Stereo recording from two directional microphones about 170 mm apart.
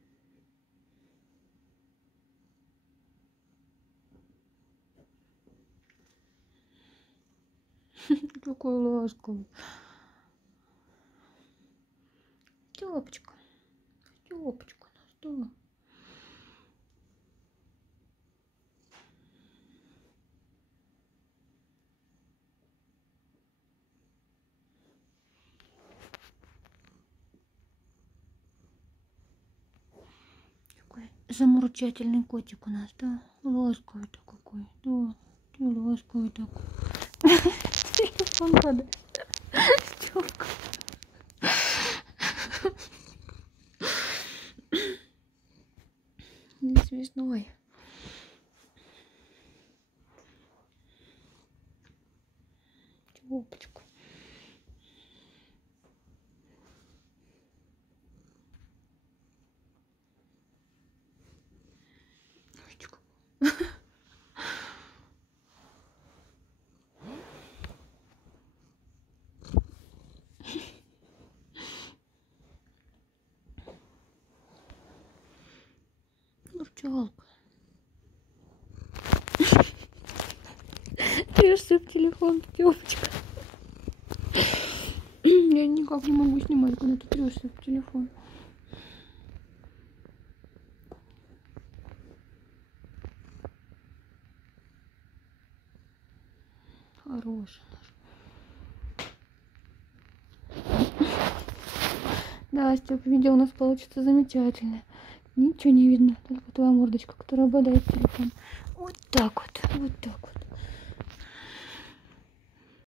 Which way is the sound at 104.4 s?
30° left (ahead or behind).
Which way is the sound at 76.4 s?
5° left (ahead or behind).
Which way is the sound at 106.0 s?
30° left (ahead or behind).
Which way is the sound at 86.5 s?
30° left (ahead or behind).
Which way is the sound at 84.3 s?
40° left (ahead or behind).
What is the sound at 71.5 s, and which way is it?
Gasp, 25° left (ahead or behind).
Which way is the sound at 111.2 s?
5° left (ahead or behind).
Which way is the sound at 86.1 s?
10° left (ahead or behind).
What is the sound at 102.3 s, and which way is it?
Speech, 25° left (ahead or behind).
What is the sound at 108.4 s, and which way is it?
Speech, centre (ahead or behind).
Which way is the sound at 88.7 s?
10° right (ahead or behind).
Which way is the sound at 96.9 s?
Centre (ahead or behind).